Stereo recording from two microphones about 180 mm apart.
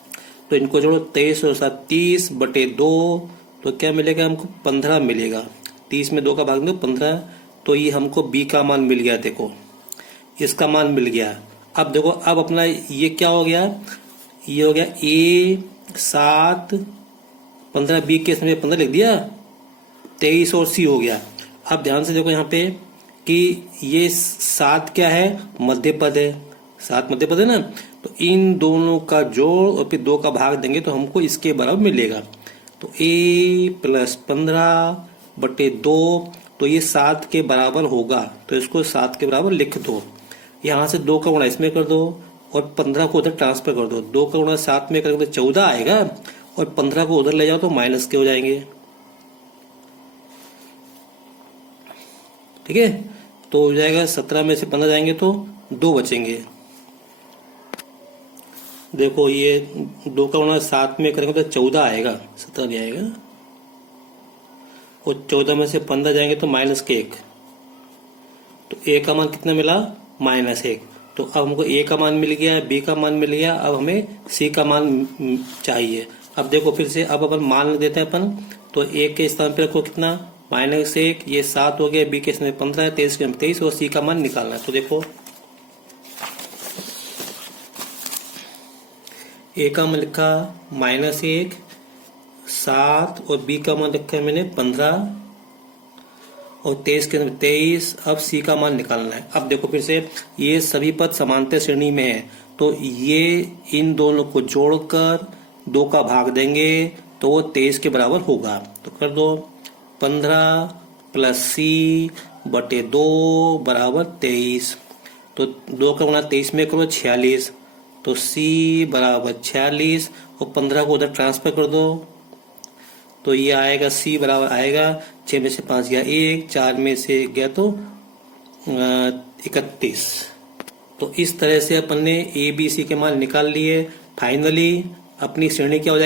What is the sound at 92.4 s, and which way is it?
Speech, 65° right (ahead or behind).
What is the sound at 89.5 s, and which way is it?
Speech, 65° right (ahead or behind).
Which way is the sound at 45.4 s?
55° right (ahead or behind).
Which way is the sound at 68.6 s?
50° right (ahead or behind).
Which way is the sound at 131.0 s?
50° right (ahead or behind).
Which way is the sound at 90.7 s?
70° right (ahead or behind).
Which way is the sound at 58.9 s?
45° right (ahead or behind).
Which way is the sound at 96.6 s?
65° right (ahead or behind).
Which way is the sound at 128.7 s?
65° right (ahead or behind).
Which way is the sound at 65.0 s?
50° right (ahead or behind).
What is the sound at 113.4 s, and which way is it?
Speech, 65° right (ahead or behind).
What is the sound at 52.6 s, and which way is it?
A man's voice, 60° right (ahead or behind).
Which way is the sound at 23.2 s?
55° right (ahead or behind).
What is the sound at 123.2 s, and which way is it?
Speech, 65° right (ahead or behind).